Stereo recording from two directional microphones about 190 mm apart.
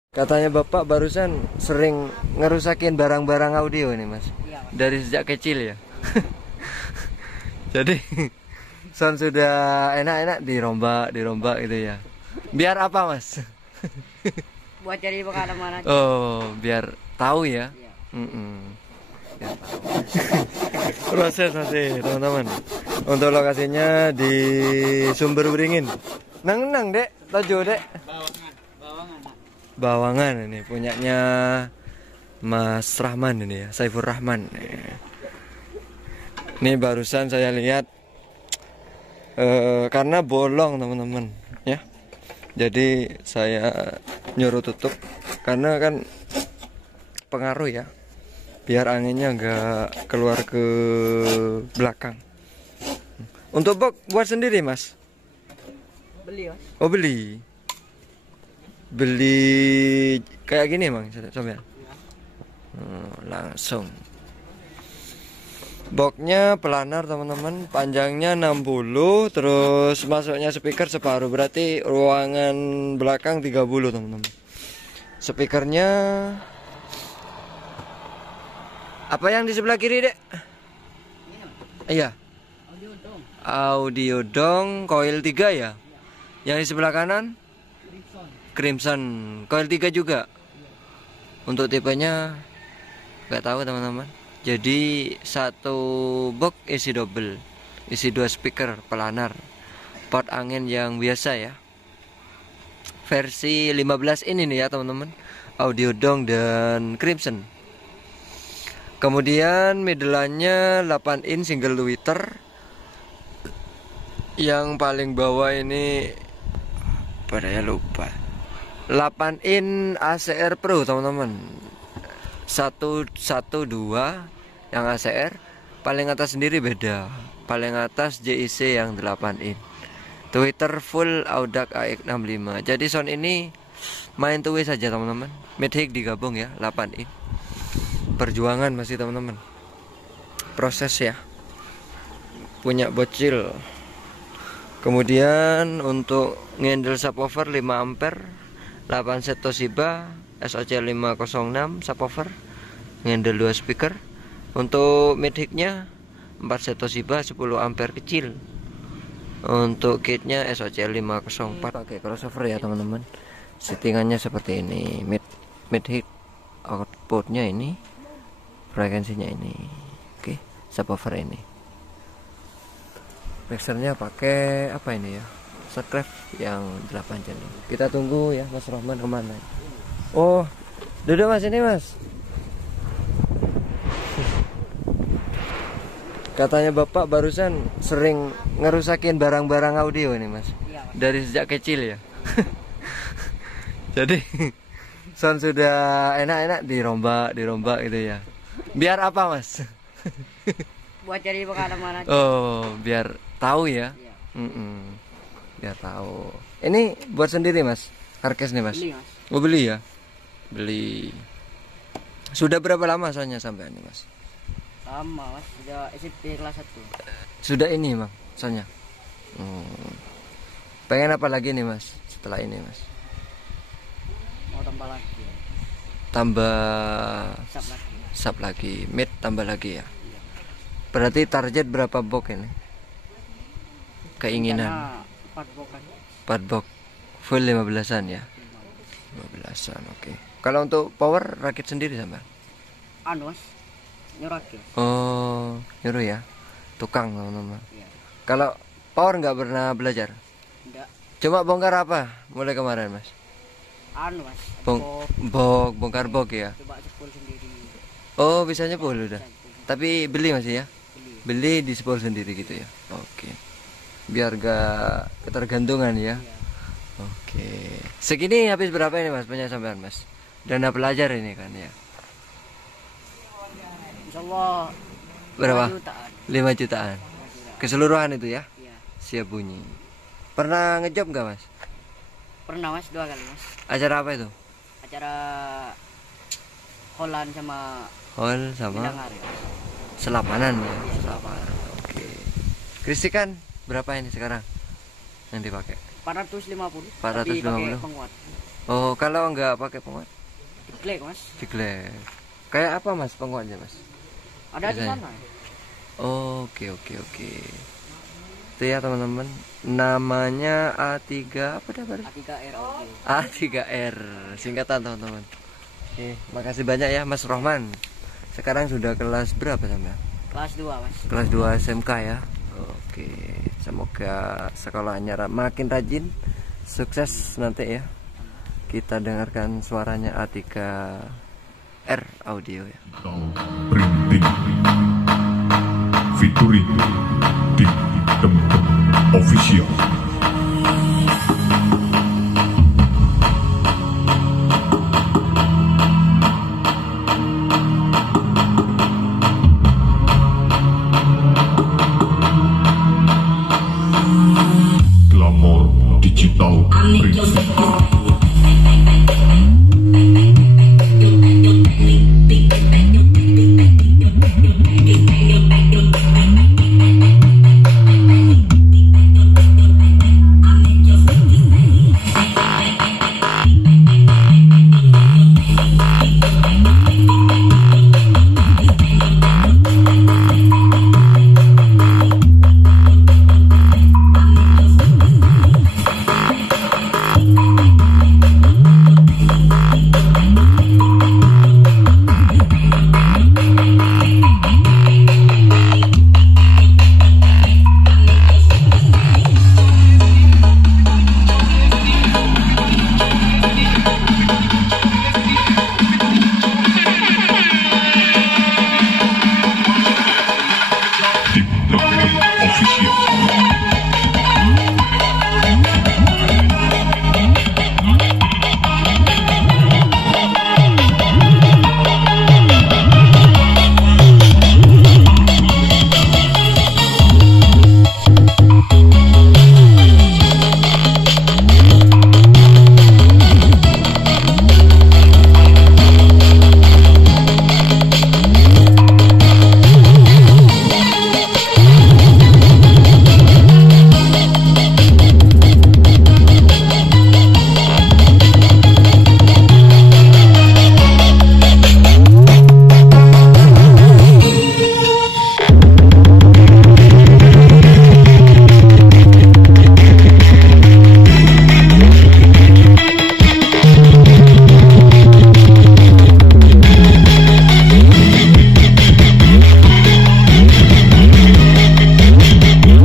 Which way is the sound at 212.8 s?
5° left (ahead or behind).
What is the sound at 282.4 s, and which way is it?
Speech, centre (ahead or behind).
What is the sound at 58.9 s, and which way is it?
Speech, 15° left (ahead or behind).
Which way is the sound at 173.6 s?
15° left (ahead or behind).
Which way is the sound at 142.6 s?
Centre (ahead or behind).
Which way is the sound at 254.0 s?
5° left (ahead or behind).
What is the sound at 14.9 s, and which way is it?
A man's voice, 5° left (ahead or behind).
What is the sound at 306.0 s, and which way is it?
A man's voice, 5° left (ahead or behind).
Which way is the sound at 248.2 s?
20° left (ahead or behind).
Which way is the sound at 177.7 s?
25° left (ahead or behind).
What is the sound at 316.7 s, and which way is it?
Speech, centre (ahead or behind).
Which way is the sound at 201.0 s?
5° left (ahead or behind).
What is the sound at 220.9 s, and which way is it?
Speech, 15° left (ahead or behind).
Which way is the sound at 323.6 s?
5° left (ahead or behind).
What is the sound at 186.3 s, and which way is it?
A man's voice, 25° left (ahead or behind).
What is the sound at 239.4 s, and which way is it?
Speech, 15° left (ahead or behind).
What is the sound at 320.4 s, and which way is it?
Speech, 5° left (ahead or behind).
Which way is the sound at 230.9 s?
15° left (ahead or behind).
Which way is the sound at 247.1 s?
Centre (ahead or behind).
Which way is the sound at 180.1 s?
5° right (ahead or behind).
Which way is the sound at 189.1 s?
20° left (ahead or behind).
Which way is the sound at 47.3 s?
10° left (ahead or behind).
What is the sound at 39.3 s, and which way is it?
Speech, 10° left (ahead or behind).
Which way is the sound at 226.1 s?
5° left (ahead or behind).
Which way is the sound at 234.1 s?
5° left (ahead or behind).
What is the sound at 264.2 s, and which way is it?
Speech, 20° left (ahead or behind).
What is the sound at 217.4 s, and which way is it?
Speech, 20° left (ahead or behind).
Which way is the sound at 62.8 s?
10° right (ahead or behind).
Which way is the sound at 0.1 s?
25° left (ahead or behind).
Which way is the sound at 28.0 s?
30° right (ahead or behind).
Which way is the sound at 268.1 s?
Centre (ahead or behind).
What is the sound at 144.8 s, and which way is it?
A man's voice, 5° left (ahead or behind).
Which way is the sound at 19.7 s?
Centre (ahead or behind).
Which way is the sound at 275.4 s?
Centre (ahead or behind).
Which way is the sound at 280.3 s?
15° right (ahead or behind).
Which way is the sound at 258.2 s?
10° left (ahead or behind).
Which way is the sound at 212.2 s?
Centre (ahead or behind).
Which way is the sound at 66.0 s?
10° left (ahead or behind).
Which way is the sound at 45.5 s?
10° left (ahead or behind).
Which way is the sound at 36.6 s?
Centre (ahead or behind).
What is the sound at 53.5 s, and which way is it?
Speech, 5° left (ahead or behind).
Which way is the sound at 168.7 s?
Centre (ahead or behind).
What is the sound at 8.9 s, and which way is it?
A man's voice, 20° left (ahead or behind).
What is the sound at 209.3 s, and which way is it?
A man's voice, centre (ahead or behind).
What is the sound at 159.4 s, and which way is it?
A man's voice, 5° left (ahead or behind).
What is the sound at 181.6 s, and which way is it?
Speech, 15° left (ahead or behind).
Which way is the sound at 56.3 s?
10° left (ahead or behind).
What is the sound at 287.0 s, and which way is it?
A man's voice, 5° left (ahead or behind).